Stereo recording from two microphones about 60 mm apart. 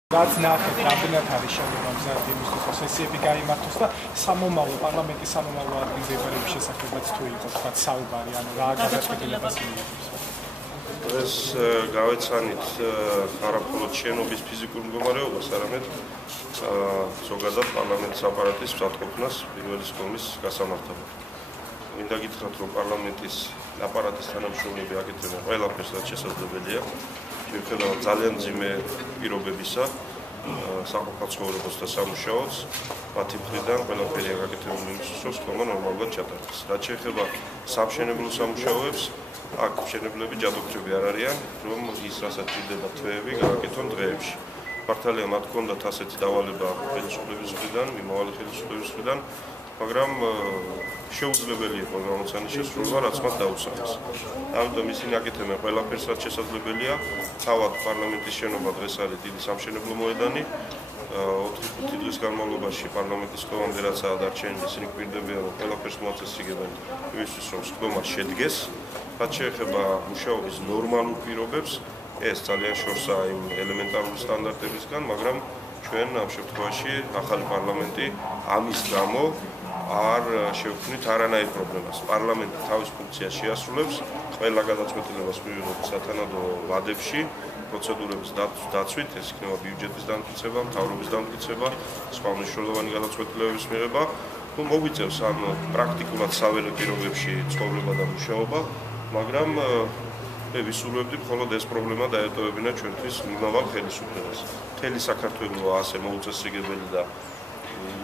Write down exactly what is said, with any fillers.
რაც ნახეთ, რამდენად არის შრომა მზადდიმისთვის, სესიები გაიმართოს და სამომავლო პარლამენტის სამომავლო ადგილმდებარეობის შესახებაც თუ იყო თქვა საუბარი, ანუ რა გადაწყვეტილებას მიიღებს. დღეს გავეცანით არა მხოლოდ შენობის ფიზიკურ მდგომარეობას, არამედ ზოგადად პარლამენტის აპარატის მზადყოფნას პირველი სხდომის გასამართებლად. მინდა გითხრათ, რომ პარლამენტის აპარატის თანამშრომლები აკეთებენ ყველაფერს, რაც შესაძლებელია. მიუხედავად ძალიან მძიმე პირობებისა, საყოფა ცხოვრებას და სამუშაოც, მათი მხრიდან ყველაფერი აკეთებენ იმისთვის, რომ სხდომა ნორმალურად ჩატარდეს. რაც შეეხება სამშენებლო სამუშაოებს, აქ მშენებლები ჯადოქრები არ არიან, რომ ის რასაც ჭირდება თვეები გააკეთონ დღეებში. მართალია მათ ჰქონდათ ასეთი დავალება ხელისუფლების მხრიდან, მიმავალი ხელისუფლების მხრიდან, მაგრამ შეუძლებელი იყო გამოცანის შესრულება, რაც მათ დაუსახეს. ამიტომ ისინი აკეთებენ ყველაფერს, რაც შესაძლებელია. თავად პარლამენტის შენობა დღეს არის დიდი სამშენებლო მოედანი. ოთხი ხუთი დღის განმავლობაში პარლამენტის სხდომამდე რაცაა დარჩენილი, ისინი გვირდებიან, რომ ყველაფერს მოაწესრიგებენ იმისთვის, რომ სხდომა შედგეს. რაც შეეხება მუშაობის ნორმალურ პირობებს, ეს ძალიან შორსაა იმ ელემენტარული სტანდარტებისგან, მაგრამ ჩვენ ამ შემთხვევაში ახალი პარლამენტი ამის გამო არ შევქმნით არანაირ პრობლემას. პარლამენტი თავის ფუნქციას შეასრულებს, ყველა გადაწყვეტილებას მივიღებთ სათანადო ვადებში, პროცედურების დაცვით, ეს იქნება ბიუჯეტის დამტკიცება, მთავრობის დამტკიცება, სხვა მნიშვნელოვანი გადაწყვეტილებების მიღება, თუ მოგვიწევს ამ პრაქტიკულად საველე პირობებში ცხოვრება და მუშაობა, მაგრამ მე ვისურვებდი მხოლოდ ეს პრობლემა დაეტოვებინა ჩვენთვის მიმავალ ხელისუფლებას. მთელი საქართველო ასე მოუწესრიგებელი და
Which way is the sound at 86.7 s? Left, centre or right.
Centre.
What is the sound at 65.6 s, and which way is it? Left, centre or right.
Speech, centre.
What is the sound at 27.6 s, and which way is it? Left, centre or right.
A man's voice, centre.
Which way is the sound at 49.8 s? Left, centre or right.
Centre.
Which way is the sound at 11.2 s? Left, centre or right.
Centre.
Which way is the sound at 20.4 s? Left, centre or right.
Centre.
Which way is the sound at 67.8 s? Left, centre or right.
Centre.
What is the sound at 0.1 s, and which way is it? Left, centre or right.
Speech, right.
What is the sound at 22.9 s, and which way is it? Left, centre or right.
A man's voice, centre.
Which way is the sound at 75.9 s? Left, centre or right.
Centre.